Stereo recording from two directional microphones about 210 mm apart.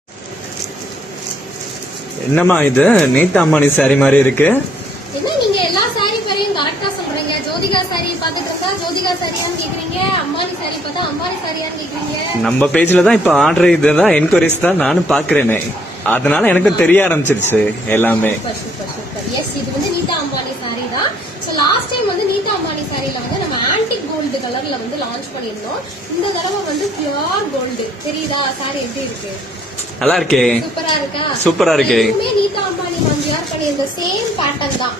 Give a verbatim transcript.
என்னம்மா இது நீத்தா அம்மானி சாரி மாதிரி இருக்கு? என்ன நீங்க எல்லா சாரி பேரையும் கரெக்டா சொல்றீங்க. ஜோதிகா சாரி பாத்துட்டு இருந்தா ஜோதிகா சாரியான்னு கேக்குறீங்க, அம்மானி சாரி பார்த்தா அம்மானி சாரியான்னு கேக்குறீங்க. நம்ம பேஜ்ல தான் இப்ப ஆர்டர் இதுதான் என்கொயரிஸ் தான் நானும் பாக்குறேனே, அதனால எனக்கு தெரிய ஆரம்பிச்சிருச்சு எல்லாமே. எஸ், இது வந்து நீத்தா அம்பானி சாரி தான். சோ லாஸ்ட் டைம் வந்து நீத்தா அம்பானி சாரில வந்து நம்ம ஆன்டிக் கோல்டு கலர்ல வந்து லான்ச் பண்ணிருந்தோம். இந்த தடவை வந்து பியூர் கோல்டு. தெரியுதா சாரி எப்படி இருக்கு? நல்லா இருக்கே, சூப்பரா இருக்கா? சூப்பரா இருக்கு. நீத்தா அம்பானி வந்து யார் பண்ணிருந்த சேம் பேட்டர்ன் தான்.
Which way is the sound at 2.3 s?
5° left (ahead or behind).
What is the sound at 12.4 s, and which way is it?
Speech, 5° left (ahead or behind).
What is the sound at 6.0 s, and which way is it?
A woman's voice, 20° left (ahead or behind).